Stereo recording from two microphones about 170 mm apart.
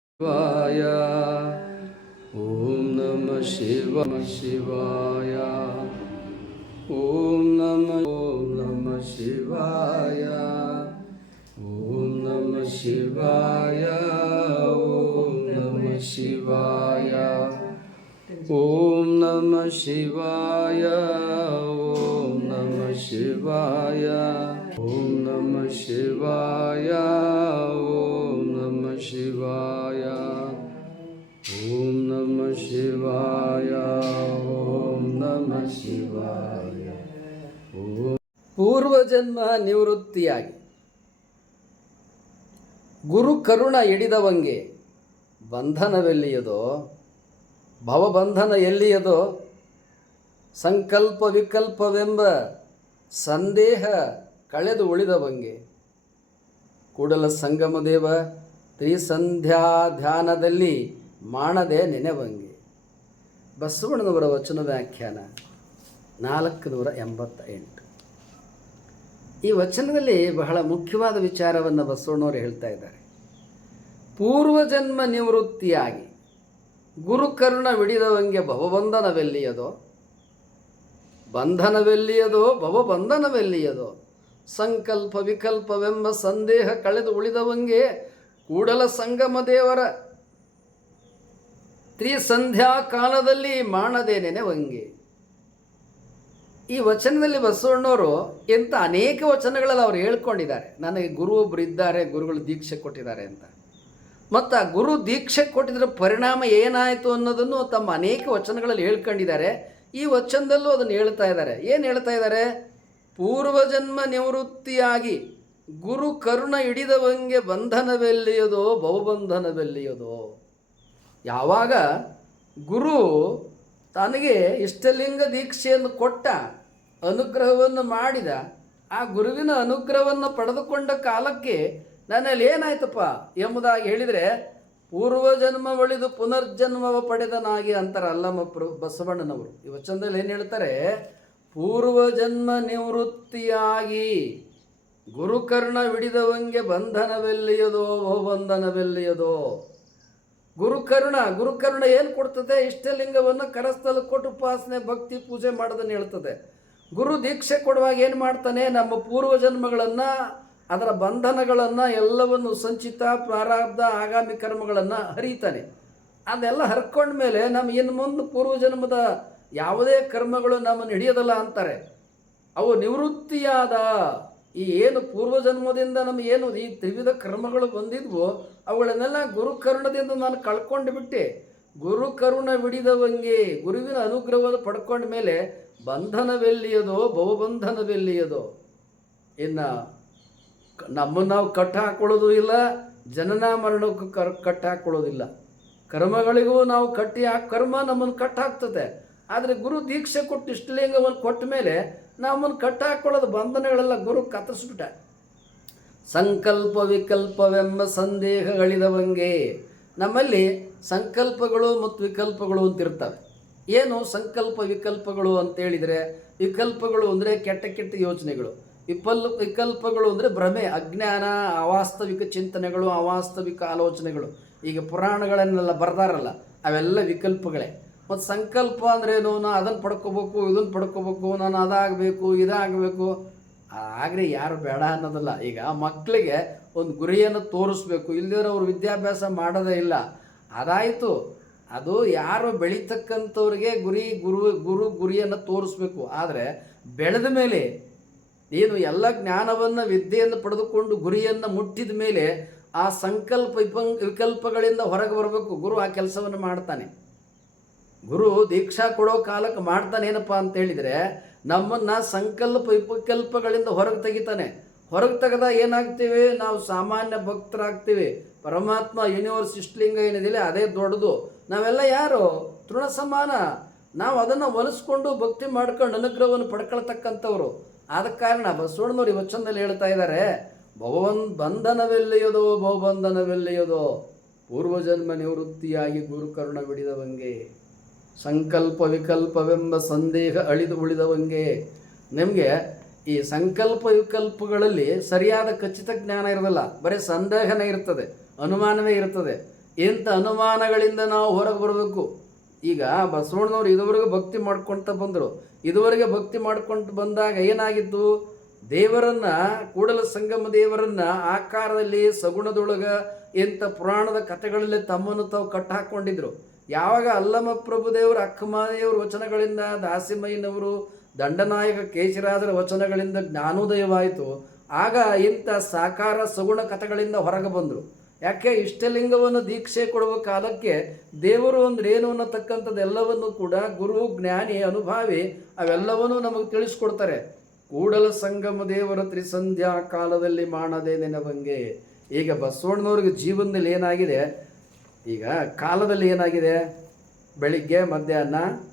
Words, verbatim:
Om Namah Shivaya Shivaya Om Namah Om Namah Shivaya Om Namah Shivaya Om Namah Shivaya Om Namah Shivaya Om Namah Shivaya Om Namah Shivaya Om Namah Shivaya Om Namah Shivaya Om Namah Shivaya. ಪೂರ್ವಜನ್ಮ ನಿವೃತ್ತಿಯಾಗಿ ಗುರು ಕರುಣ ಹಿಡಿದವಂಗೆ ಬಂಧನವೆಲ್ಲಿಯದೋ, ಭವಬಂಧನ ಎಲ್ಲಿಯದೋ, ಸಂಕಲ್ಪ ವಿಕಲ್ಪವೆಂಬ ಸಂದೇಹ ಕಳೆದು ಉಳಿದವಂಗೆ ಕೂಡಲ ಸಂಗಮದೇವ ತ್ರಿಸಂಧ್ಯಾ ಧ್ಯಾನದಲ್ಲಿ ಮಾಡದೆ ನೆನೆವಂಗೆ. ಬಸವಣ್ಣನವರ ವಚನ ವ್ಯಾಖ್ಯಾನ ನಾಲ್ಕು ನೂರ ಎಂಬತ್ತ ಎಂಟು. ಈ ವಚನದಲ್ಲಿ ಬಹಳ ಮುಖ್ಯವಾದ ವಿಚಾರವನ್ನು ಬಸವಣ್ಣವರು ಹೇಳ್ತಾ ಇದ್ದಾರೆ. ಪೂರ್ವಜನ್ಮ ನಿವೃತ್ತಿಯಾಗಿ ಗುರುಕರ್ಣ ವಿಡಿದವಂಗೆ ಭವಬಂಧನವೆಲ್ಲಿಯದೋ, ಬಂಧನವೆಲ್ಲಿಯದೋ ಭವಬಂಧನವೆಲ್ಲಿಯದೋ, ಸಂಕಲ್ಪ ವಿಕಲ್ಪವೆಂಬ ಸಂದೇಹ ಕಳೆದು ಉಳಿದವಂಗೆ ಕೂಡಲ ಸಂಗಮ ದೇವರ ತ್ರಿಸಂಧ್ಯಾ ಕಾಲದಲ್ಲಿ ಮಾಡದೆ ನೆನೆವಂಗೆ. ಈ ವಚನದಲ್ಲಿ ಬಸವಣ್ಣವರು ಎಂಥ ಅನೇಕ ವಚನಗಳಲ್ಲಿ ಅವರು ಹೇಳ್ಕೊಂಡಿದ್ದಾರೆ. ನನಗೆ ಗುರು ಒಬ್ಬರು ಇದ್ದಾರೆ, ಗುರುಗಳು ದೀಕ್ಷೆ ಕೊಟ್ಟಿದ್ದಾರೆ ಅಂತ. ಮತ್ತು ಆ ಗುರು ದೀಕ್ಷೆ ಕೊಟ್ಟಿದ್ರ ಪರಿಣಾಮ ಏನಾಯಿತು ಅನ್ನೋದನ್ನು ತಮ್ಮ ಅನೇಕ ವಚನಗಳಲ್ಲಿ ಹೇಳ್ಕೊಂಡಿದ್ದಾರೆ. ಈ ವಚನದಲ್ಲೂ ಅದನ್ನು ಹೇಳ್ತಾ ಇದ್ದಾರೆ. ಏನು ಹೇಳ್ತಾ ಇದ್ದಾರೆ? ಪೂರ್ವಜನ್ಮ ನಿವೃತ್ತಿಯಾಗಿ ಗುರು ಕರುಣ ಹಿಡಿದವಂಗೆ ಬಂಧನವೆಲ್ಲಿಯದೋ ಬಹುಬಂಧನವೆಲ್ಲಿಯದೋ. ಯಾವಾಗ ಗುರು ತನಗೆ ಇಷ್ಟಲಿಂಗ ದೀಕ್ಷೆಯನ್ನು ಕೊಟ್ಟ, ಅನುಗ್ರಹವನ್ನು ಮಾಡಿದ, ಆ ಗುರುವಿನ ಅನುಗ್ರಹವನ್ನು ಪಡೆದುಕೊಂಡ ಕಾಲಕ್ಕೆ ನನ್ನಲ್ಲಿ ಏನಾಯ್ತಪ್ಪ ಎಂಬುದಾಗಿ ಹೇಳಿದರೆ, ಪೂರ್ವಜನ್ಮ ಒಳಿದು ಪುನರ್ಜನ್ಮವ ಪಡೆದನಾಗಿ ಅಂತಾರೆ ಅಲ್ಲಮ್ಮ ಪ್ರ ಬಸವಣ್ಣನವರು. ಈ ವಚನದಲ್ಲಿ ಏನು ಹೇಳ್ತಾರೆ? ಪೂರ್ವಜನ್ಮ ನಿವೃತ್ತಿಯಾಗಿ ಗುರುಕರ್ಣ ವಿಡಿದವಂಗೆ ಬಂಧನವೆಲ್ಲಿಯದೋ ಬಹುಬಂಧನವೆಲ್ಲಿಯದೋ. ಗುರುಕರುಣ ಗುರುಕರುಣ ಏನು ಕೊಡ್ತದೆ? ಇಷ್ಟಲಿಂಗವನ್ನು ಕರಸ್ಥಲು ಕೊಟ್ಟು ಉಪಾಸನೆ ಭಕ್ತಿ ಪೂಜೆ ಮಾಡೋದನ್ನು ಹೇಳ್ತದೆ. ಗುರು ದೀಕ್ಷೆ ಕೊಡುವಾಗ ಏನು ಮಾಡ್ತಾನೆ? ನಮ್ಮ ಪೂರ್ವಜನ್ಮಗಳನ್ನು, ಅದರ ಬಂಧನಗಳನ್ನು ಎಲ್ಲವನ್ನು, ಸಂಚಿತ ಪ್ರಾರಬ್ಧ ಆಗಾಮಿ ಕರ್ಮಗಳನ್ನು ಹರಿತಾನೆ. ಅದೆಲ್ಲ ಹರ್ಕೊಂಡ್ಮೇಲೆ ನಮ್ಮ ಇನ್ನು ಮುಂದೆ ಪೂರ್ವಜನ್ಮದ ಯಾವುದೇ ಕರ್ಮಗಳು ನಮ್ಮನ್ನು ಹಿಡಿಯೋದಲ್ಲ ಅಂತಾರೆ. ಅವು ನಿವೃತ್ತಿಯಾದ ಈ ಏನು ಪೂರ್ವಜನ್ಮದಿಂದ ನಮಗೆ ಏನು ಈ ತ್ರಿವಿಧ ಕರ್ಮಗಳು ಬಂದಿದ್ವು ಅವುಗಳನ್ನೆಲ್ಲ ಗುರುಕರುಣದಿಂದ ನಾನು ಕಳ್ಕೊಂಡು ಬಿಟ್ಟೆ. ಗುರುಕರುಣ ವಿಡಿದವಂಗೆ ಗುರುವಿನ ಅನುಗ್ರಹವನ್ನು ಪಡ್ಕೊಂಡ ಮೇಲೆ ಬಂಧನವೆಲ್ಲಿಯದೋ ಬಹುಬಂಧನವೆಲ್ಲಿಯದೋ. ಇನ್ನು ನಮ್ಮನ್ನು ನಾವು ಕಟ್ಟು ಹಾಕ್ಕೊಳ್ಳೋದು ಇಲ್ಲ, ಜನನ ಮರಣಕ್ಕೂ ಕರ್ ಕಟ್ಟು ಹಾಕ್ಕೊಳ್ಳೋದಿಲ್ಲ. ಕರ್ಮಗಳಿಗೂ ನಾವು ಕಟ್ಟಿ ಹಾಕಿ ಕರ್ಮ ನಮ್ಮನ್ನು ಕಟ್ಟು ಹಾಕ್ತದೆ. ಆದರೆ ಗುರು ದೀಕ್ಷೆ ಕೊಟ್ಟು ಇಷ್ಟಲಿಂಗವನ್ನು ಕೊಟ್ಟ ಮೇಲೆ ನಮ್ಮನ್ನು ಕಟ್ಟು ಹಾಕ್ಕೊಳ್ಳೋದು ಬಂಧನಗಳೆಲ್ಲ ಗುರು ಕತ್ತರಿಸ್ಬಿಟ್ಟ. ಸಂಕಲ್ಪ ವಿಕಲ್ಪವೆಂಬ ಸಂದೇಹಗಳಿದವಂಗೆ. ನಮ್ಮಲ್ಲಿ ಸಂಕಲ್ಪಗಳು ಮತ್ತು ವಿಕಲ್ಪಗಳು ಅಂತಿರ್ತವೆ. ಏನು ಸಂಕಲ್ಪ ವಿಕಲ್ಪಗಳು ಅಂತೇಳಿದರೆ, ವಿಕಲ್ಪಗಳು ಅಂದರೆ ಕೆಟ್ಟ ಕೆಟ್ಟ ಯೋಚನೆಗಳು, ವಿಪಲ್ ವಿಕಲ್ಪಗಳು ಅಂದರೆ ಭ್ರಮೆ, ಅಜ್ಞಾನ, ಅವಾಸ್ತವಿಕ ಚಿಂತನೆಗಳು, ಅವಾಸ್ತವಿಕ ಆಲೋಚನೆಗಳು. ಈಗ ಪುರಾಣಗಳನ್ನೆಲ್ಲ ಬರ್ದಾರಲ್ಲ ಅವೆಲ್ಲ ವಿಕಲ್ಪಗಳೇ. ಮತ್ತು ಸಂಕಲ್ಪ ಅಂದ್ರೇನು, ನಾನು ಅದನ್ನು ಪಡ್ಕೋಬೇಕು, ಇದನ್ನು ಪಡ್ಕೋಬೇಕು, ನಾನು ಅದಾಗಬೇಕು, ಇದಾಗಬೇಕು. ಆದರೆ ಯಾರು ಬೇಡ ಅನ್ನೋದಲ್ಲ. ಈಗ ಮಕ್ಕಳಿಗೆ ಒಂದು ಗುರಿಯನ್ನು ತೋರಿಸ್ಬೇಕು, ಇಲ್ಲದಿರೋ ಅವ್ರು ವಿದ್ಯಾಭ್ಯಾಸ ಮಾಡೋದೇ ಇಲ್ಲ. ಅದಾಯಿತು, ಅದು ಯಾರು ಬೆಳೀತಕ್ಕಂಥವ್ರಿಗೆ ಗುರಿ ಗುರು ಗುರು ಗುರಿಯನ್ನು ತೋರಿಸ್ಬೇಕು. ಆದರೆ ಬೆಳೆದ ಮೇಲೆ ಏನು ಎಲ್ಲ ಜ್ಞಾನವನ್ನು ವಿದ್ಯೆಯನ್ನು ಪಡೆದುಕೊಂಡು ಗುರಿಯನ್ನು ಮುಟ್ಟಿದ ಮೇಲೆ ಆ ಸಂಕಲ್ಪ ವಿಪಂ ವಿಕಲ್ಪಗಳಿಂದ ಹೊರಗೆ ಬರಬೇಕು. ಗುರು ಆ ಕೆಲಸವನ್ನು ಮಾಡ್ತಾನೆ. ಗುರು ದೀಕ್ಷಾ ಕೊಡೋ ಕಾಲಕ್ಕೆ ಮಾಡ್ತಾನೆ. ಏನಪ್ಪ ಅಂತೇಳಿದರೆ ನಮ್ಮನ್ನು ಸಂಕಲ್ಪ ವಿಕಲ್ಪಗಳಿಂದ ಹೊರಗೆ ತೆಗಿತಾನೆ. ಹೊರಗೆ ತೆಗೆದ ಏನಾಗ್ತೀವಿ, ನಾವು ಸಾಮಾನ್ಯ ಭಕ್ತರಾಗ್ತೀವಿ. ಪರಮಾತ್ಮ ಯೂನಿವರ್ಸ್ ಇಷ್ಟಲಿಂಗ ಏನಿದೆ ಅದೇ ದೊಡ್ಡದು. ನಾವೆಲ್ಲ ಯಾರು ತೃಣ ಸಮಾನ. ನಾವು ಅದನ್ನು ಒಲಿಸ್ಕೊಂಡು ಭಕ್ತಿ ಮಾಡ್ಕೊಂಡು ಅನುಗ್ರಹವನ್ನು ಪಡ್ಕೊಳ್ತಕ್ಕಂಥವ್ರು. ಆದ ಕಾರಣ ಬಸವಣ್ಣನವರು ಈ ವಚನದಲ್ಲಿ ಹೇಳ್ತಾ ಇದ್ದಾರೆ, ಭಗವನ್ ಬಂಧನವೆಲ್ಲೆಯದೋ ಬಹುಬಂಧನವೆಲ್ಲೆಯದೋ ಪೂರ್ವಜನ್ಮ ನಿವೃತ್ತಿಯಾಗಿ ಗುರು ಕರುಣ ಬಿಡಿದವಂಗೆ. ಸಂಕಲ್ಪ ವಿಕಲ್ಪವೆಂಬ ಸಂದೇಹ ಅಳಿದು ಉಳಿದವಂಗೆ. ನಿಮಗೆ ಈ ಸಂಕಲ್ಪ ವಿಕಲ್ಪಗಳಲ್ಲಿ ಸರಿಯಾದ ಖಚಿತ ಜ್ಞಾನ ಇರೋದಿಲ್ಲ, ಬರೀ ಸಂದೇಹನೇ ಇರ್ತದೆ, ಅನುಮಾನವೇ ಇರ್ತದೆ. ಇಂಥ ಅನುಮಾನಗಳಿಂದ ನಾವು ಹೊರಗೆ ಬರಬೇಕು. ಈಗ ಬಸವಣ್ಣನವರು ಇದುವರೆಗೂ ಭಕ್ತಿ ಮಾಡ್ಕೊಳ್ತಾ ಬಂದರು. ಇದುವರೆಗೆ ಭಕ್ತಿ ಮಾಡ್ಕೊಂಡು ಬಂದಾಗ ಏನಾಗಿತ್ತು, ದೇವರನ್ನು, ಕೂಡಲ ಸಂಗಮ ದೇವರನ್ನು ಆಕಾರದಲ್ಲಿ ಸಗುಣದೊಳಗ ಇಂಥ ಪುರಾಣದ ಕಥೆಗಳಲ್ಲಿ ತಮ್ಮನ್ನು ತಾವು ಕಟ್ಟು ಹಾಕ್ಕೊಂಡಿದ್ರು. ಯಾವಾಗ ಅಲ್ಲಮ ಪ್ರಭುದೇವರು, ಅಕ್ಕಮಹಾದೇವರ ವಚನಗಳಿಂದ, ದಾಸಿಮಯ್ಯನವರು, ದಂಡನಾಯಕ ಕೇಶರಾಜರ ವಚನಗಳಿಂದ ಜ್ಞಾನೋದಯವಾಯಿತು, ಆಗ ಇಂಥ ಸಾಕಾರ ಸಗುಣ ಕಥೆಗಳಿಂದ ಹೊರಗೆ ಬಂದರು. ಯಾಕೆ ಇಷ್ಟಲಿಂಗವನ್ನು ದೀಕ್ಷೆ ಕೊಡುವ ಕಾಲಕ್ಕೆ ದೇವರು ಅಂದ್ರೆ ಏನು ಅನ್ನತಕ್ಕಂಥದ್ದೆಲ್ಲವನ್ನು ಕೂಡ ಗುರು, ಜ್ಞಾನಿ, ಅನುಭಾವಿ ಅವೆಲ್ಲವನ್ನೂ ನಮಗೆ ತಿಳಿಸ್ಕೊಡ್ತಾರೆ. ಕೂಡಲ ಸಂಗಮ ದೇವರ ತ್ರಿಸಂಧ್ಯಾ ಕಾಲದಲ್ಲಿ ಮಾಡದೆ ನೆನವಂಗೆ. ಈಗ ಬಸವಣ್ಣನವ್ರಿಗೆ ಜೀವನದಲ್ಲಿ ಏನಾಗಿದೆ, ಈಗ ಕಾಲದಲ್ಲಿ ಏನಾಗಿದೆ, ಬೆಳಿಗ್ಗೆ ಮಧ್ಯಾಹ್ನ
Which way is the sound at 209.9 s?
15° left (ahead or behind).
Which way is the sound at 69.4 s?
15° left (ahead or behind).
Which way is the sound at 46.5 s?
15° left (ahead or behind).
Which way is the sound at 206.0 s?
10° left (ahead or behind).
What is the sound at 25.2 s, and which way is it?
Mantra, 20° left (ahead or behind).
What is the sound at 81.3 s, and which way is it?
Speech, 5° left (ahead or behind).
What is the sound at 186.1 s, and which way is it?
Speech, 10° left (ahead or behind).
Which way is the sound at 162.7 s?
15° left (ahead or behind).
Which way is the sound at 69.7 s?
10° left (ahead or behind).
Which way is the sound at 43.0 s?
20° left (ahead or behind).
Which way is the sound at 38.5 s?
20° left (ahead or behind).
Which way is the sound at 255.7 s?
15° left (ahead or behind).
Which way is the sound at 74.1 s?
10° left (ahead or behind).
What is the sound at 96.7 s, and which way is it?
Speech, 10° left (ahead or behind).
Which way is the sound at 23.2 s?
10° right (ahead or behind).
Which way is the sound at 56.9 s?
20° left (ahead or behind).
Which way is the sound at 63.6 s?
10° left (ahead or behind).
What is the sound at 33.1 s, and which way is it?
Mantra, 10° right (ahead or behind).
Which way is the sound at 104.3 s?
5° left (ahead or behind).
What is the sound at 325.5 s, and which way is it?
Speech, 10° left (ahead or behind).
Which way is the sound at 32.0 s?
10° right (ahead or behind).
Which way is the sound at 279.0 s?
15° left (ahead or behind).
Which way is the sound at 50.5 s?
15° left (ahead or behind).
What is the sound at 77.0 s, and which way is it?
Speech, 10° left (ahead or behind).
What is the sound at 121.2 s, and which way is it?
A man's voice, 10° left (ahead or behind).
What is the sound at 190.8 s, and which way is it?
Speech, 10° left (ahead or behind).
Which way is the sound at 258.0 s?
15° left (ahead or behind).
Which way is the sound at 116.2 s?
Centre (ahead or behind).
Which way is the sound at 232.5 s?
10° left (ahead or behind).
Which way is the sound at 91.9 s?
10° left (ahead or behind).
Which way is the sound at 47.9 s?
15° left (ahead or behind).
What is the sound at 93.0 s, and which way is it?
Speech, 5° left (ahead or behind).